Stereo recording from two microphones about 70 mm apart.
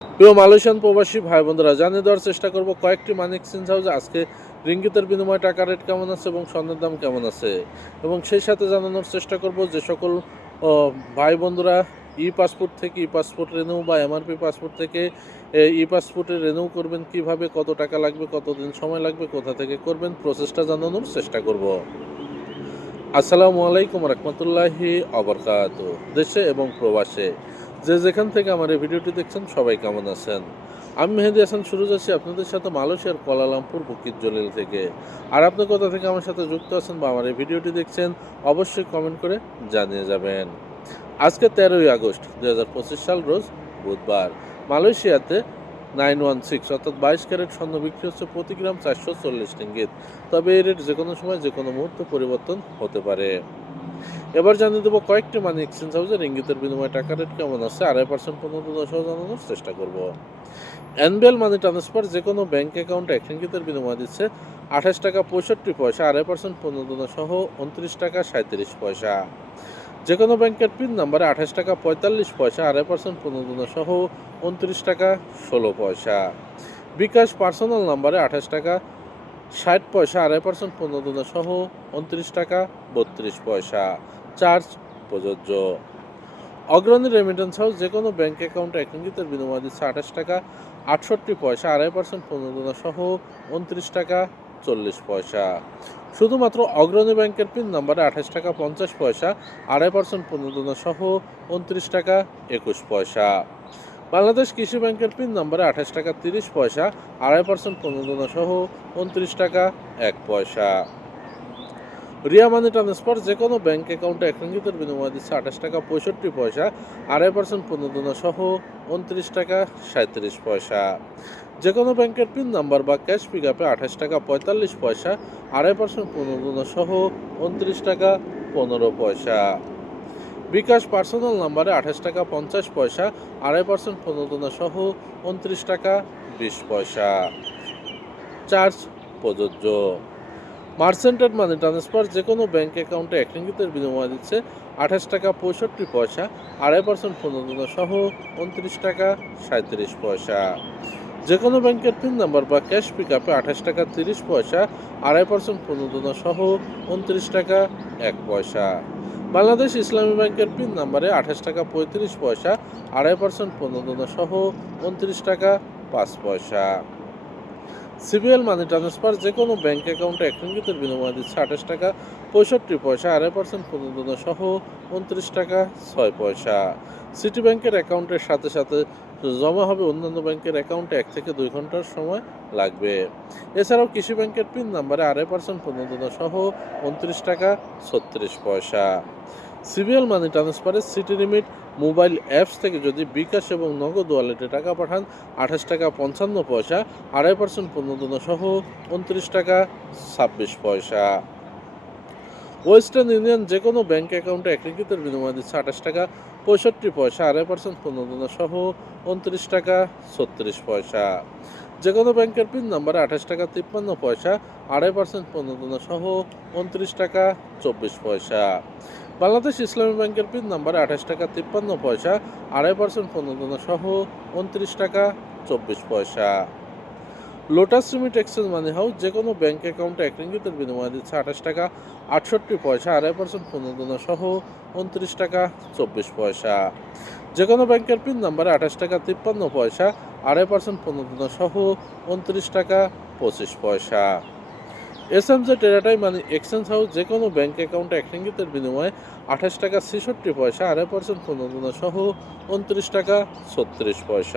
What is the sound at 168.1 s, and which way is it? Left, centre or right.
Speech, left.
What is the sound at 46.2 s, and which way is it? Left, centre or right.
Speech, left.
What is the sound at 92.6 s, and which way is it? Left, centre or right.
Speech, left.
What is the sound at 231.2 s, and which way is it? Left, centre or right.
Speech, left.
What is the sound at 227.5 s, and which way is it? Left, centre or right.
Speech, left.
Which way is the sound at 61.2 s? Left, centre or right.
Left.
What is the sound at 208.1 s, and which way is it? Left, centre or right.
Speech, left.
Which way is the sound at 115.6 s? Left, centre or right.
Left.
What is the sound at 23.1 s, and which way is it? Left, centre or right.
Speech, left.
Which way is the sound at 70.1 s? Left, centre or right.
Left.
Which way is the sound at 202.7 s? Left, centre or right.
Left.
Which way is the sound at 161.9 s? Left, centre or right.
Left.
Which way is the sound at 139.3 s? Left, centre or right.
Left.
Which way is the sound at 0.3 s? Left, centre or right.
Left.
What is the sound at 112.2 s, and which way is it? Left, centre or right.
Speech, left.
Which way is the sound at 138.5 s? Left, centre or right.
Left.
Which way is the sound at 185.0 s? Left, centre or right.
Left.